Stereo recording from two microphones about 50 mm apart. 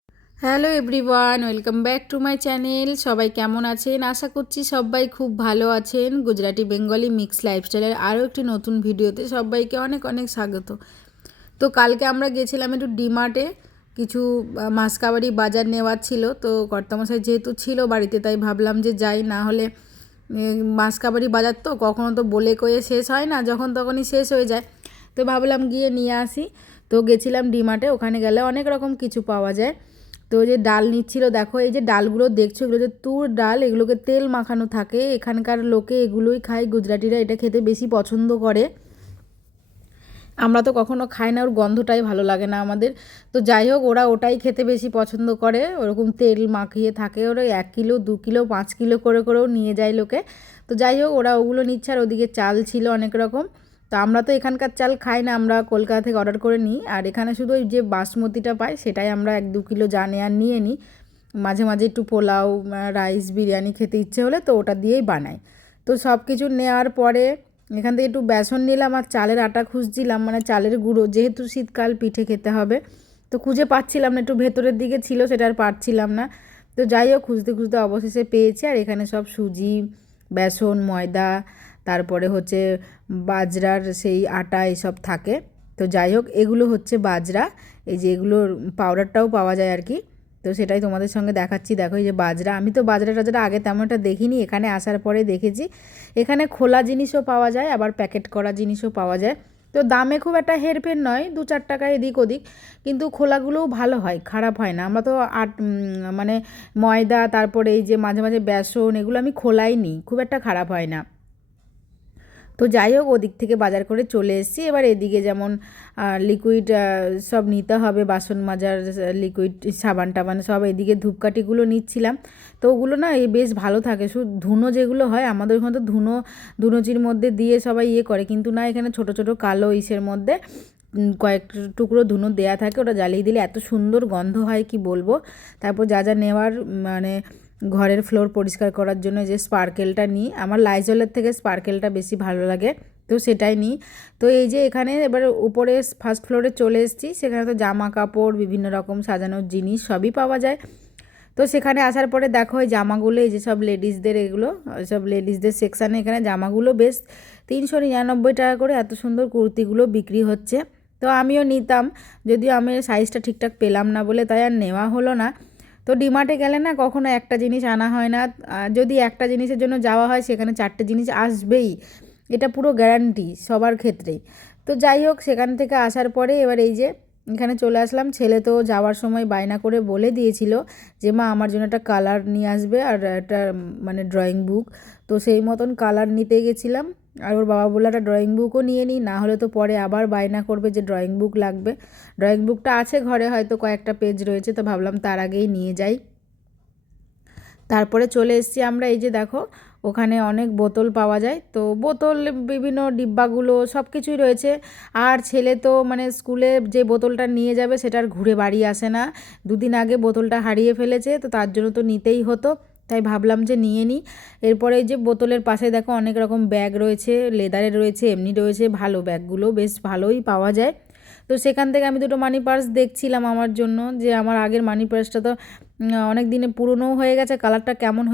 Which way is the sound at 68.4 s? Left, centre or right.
Left.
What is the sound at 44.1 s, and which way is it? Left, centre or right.
Speech, left.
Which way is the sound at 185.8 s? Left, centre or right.
Left.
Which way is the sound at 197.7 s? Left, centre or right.
Left.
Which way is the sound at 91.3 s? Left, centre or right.
Left.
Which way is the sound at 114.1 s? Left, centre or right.
Left.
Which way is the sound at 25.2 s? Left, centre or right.
Left.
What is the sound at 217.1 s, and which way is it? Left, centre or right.
A woman's voice, left.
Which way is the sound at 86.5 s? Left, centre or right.
Left.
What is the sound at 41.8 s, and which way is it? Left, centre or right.
Speech, left.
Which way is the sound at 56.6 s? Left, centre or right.
Left.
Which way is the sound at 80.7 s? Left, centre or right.
Left.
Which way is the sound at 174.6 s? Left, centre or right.
Left.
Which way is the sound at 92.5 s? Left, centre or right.
Left.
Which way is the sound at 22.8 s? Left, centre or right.
Left.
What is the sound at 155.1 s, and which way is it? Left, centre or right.
Speech, left.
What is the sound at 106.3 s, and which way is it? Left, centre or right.
A woman's voice, left.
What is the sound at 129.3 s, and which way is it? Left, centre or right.
A woman's voice, left.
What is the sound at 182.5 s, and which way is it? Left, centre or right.
A woman's voice, left.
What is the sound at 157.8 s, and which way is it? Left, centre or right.
A woman's voice, left.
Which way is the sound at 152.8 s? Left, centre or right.
Left.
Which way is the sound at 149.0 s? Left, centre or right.
Left.